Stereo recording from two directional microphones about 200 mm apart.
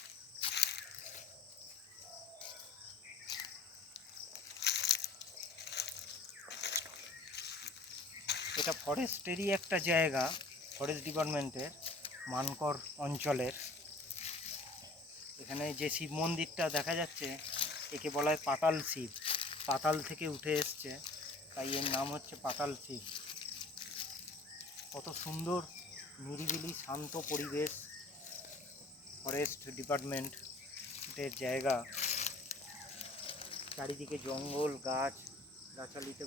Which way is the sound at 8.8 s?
5° right (ahead or behind).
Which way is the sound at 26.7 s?
10° left (ahead or behind).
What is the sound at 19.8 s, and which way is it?
Speech, 5° right (ahead or behind).